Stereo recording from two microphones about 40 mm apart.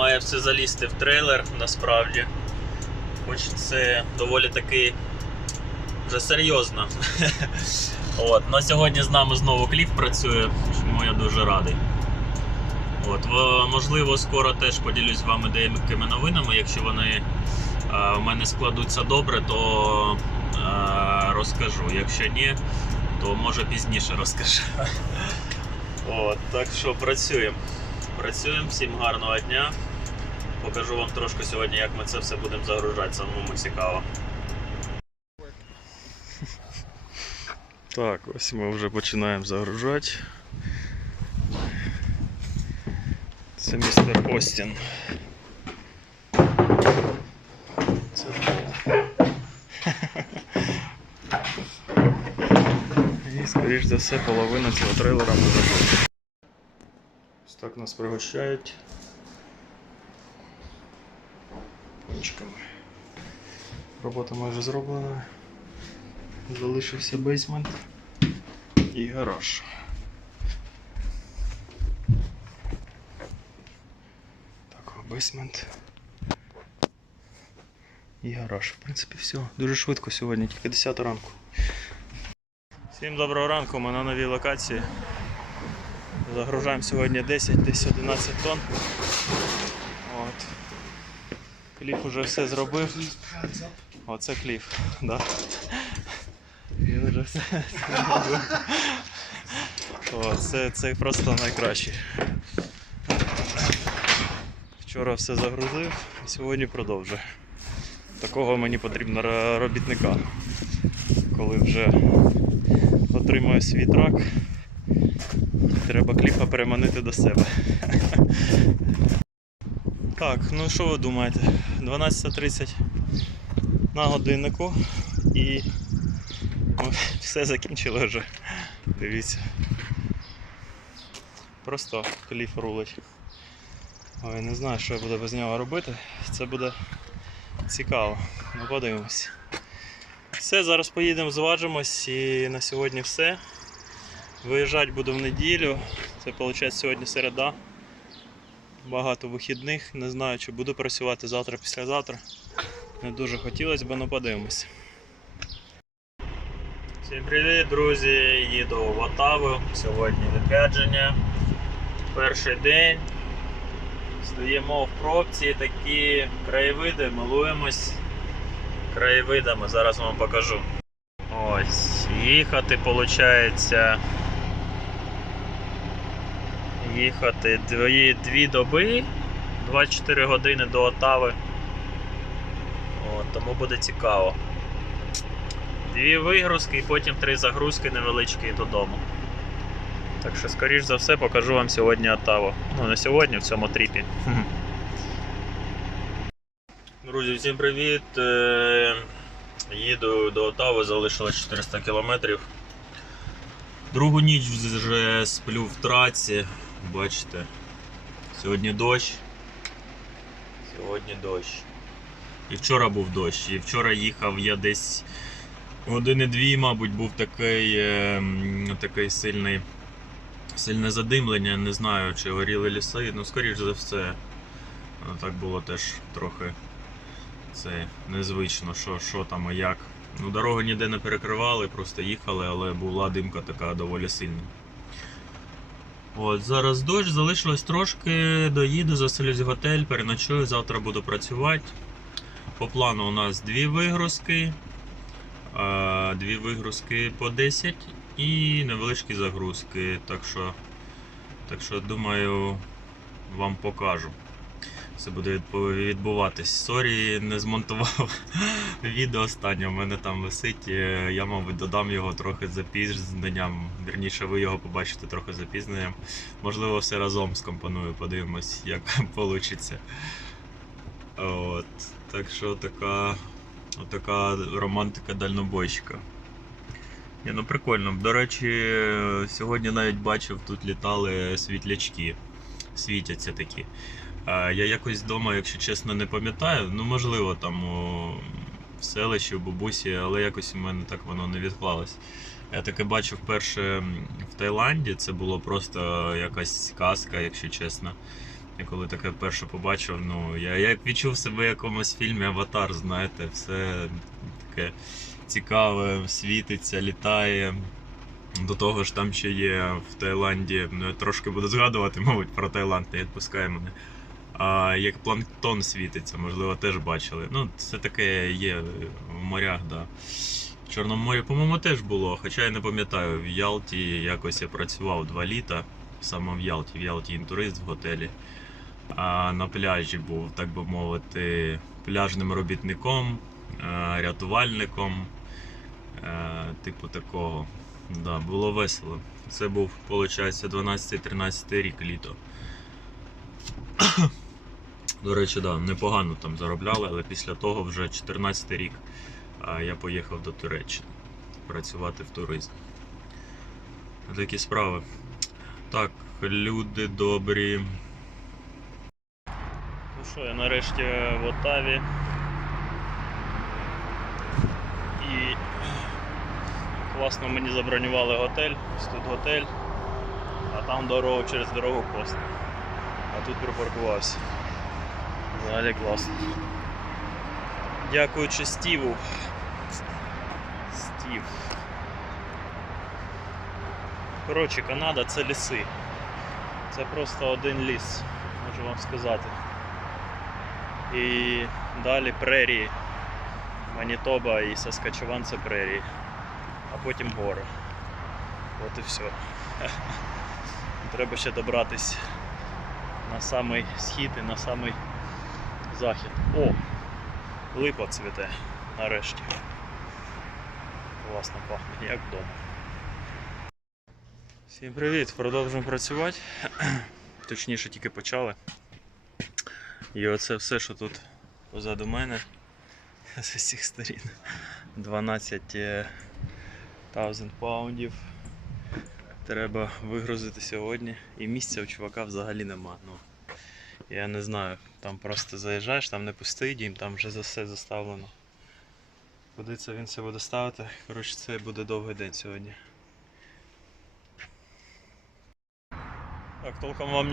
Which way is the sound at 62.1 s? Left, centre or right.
Centre.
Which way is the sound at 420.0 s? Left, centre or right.
Centre.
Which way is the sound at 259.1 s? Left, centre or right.
Centre.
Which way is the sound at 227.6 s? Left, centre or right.
Centre.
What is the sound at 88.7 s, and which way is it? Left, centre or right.
Train, left.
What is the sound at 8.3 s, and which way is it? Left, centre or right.
Speech, centre.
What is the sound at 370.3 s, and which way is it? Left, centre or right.
Speech, centre.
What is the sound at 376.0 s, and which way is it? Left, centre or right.
Speech, centre.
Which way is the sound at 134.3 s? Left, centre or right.
Centre.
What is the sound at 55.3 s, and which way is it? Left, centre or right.
Speech, centre.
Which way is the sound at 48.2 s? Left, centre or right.
Right.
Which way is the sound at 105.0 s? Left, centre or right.
Centre.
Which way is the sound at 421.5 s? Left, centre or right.
Centre.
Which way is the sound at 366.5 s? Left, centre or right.
Centre.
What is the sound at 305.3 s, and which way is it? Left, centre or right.
Speech, centre.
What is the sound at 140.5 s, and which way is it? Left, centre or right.
Speech, centre.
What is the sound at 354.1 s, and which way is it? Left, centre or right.
Speech, centre.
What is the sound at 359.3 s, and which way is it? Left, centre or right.
Vehicle, centre.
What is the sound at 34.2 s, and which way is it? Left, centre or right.
Vehicle, centre.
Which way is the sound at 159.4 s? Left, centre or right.
Centre.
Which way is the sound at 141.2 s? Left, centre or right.
Centre.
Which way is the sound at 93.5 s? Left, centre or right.
Centre.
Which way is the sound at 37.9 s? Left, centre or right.
Centre.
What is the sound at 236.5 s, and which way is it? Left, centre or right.
Speech, centre.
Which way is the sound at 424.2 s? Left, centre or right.
Centre.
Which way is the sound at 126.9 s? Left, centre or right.
Centre.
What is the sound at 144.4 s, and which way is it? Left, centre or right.
Speech, centre.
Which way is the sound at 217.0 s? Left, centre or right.
Centre.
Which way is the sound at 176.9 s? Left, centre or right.
Centre.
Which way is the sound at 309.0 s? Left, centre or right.
Centre.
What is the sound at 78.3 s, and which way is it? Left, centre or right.
Speech, centre.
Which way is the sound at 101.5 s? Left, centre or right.
Centre.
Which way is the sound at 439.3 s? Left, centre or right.
Centre.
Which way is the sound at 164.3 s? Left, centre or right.
Centre.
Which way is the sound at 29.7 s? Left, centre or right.
Centre.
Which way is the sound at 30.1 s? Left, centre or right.
Centre.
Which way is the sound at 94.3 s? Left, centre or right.
Centre.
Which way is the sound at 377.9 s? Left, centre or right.
Centre.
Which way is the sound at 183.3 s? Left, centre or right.
Centre.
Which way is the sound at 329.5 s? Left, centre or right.
Centre.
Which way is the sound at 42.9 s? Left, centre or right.
Left.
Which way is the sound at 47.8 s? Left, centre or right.
Centre.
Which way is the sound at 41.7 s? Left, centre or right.
Centre.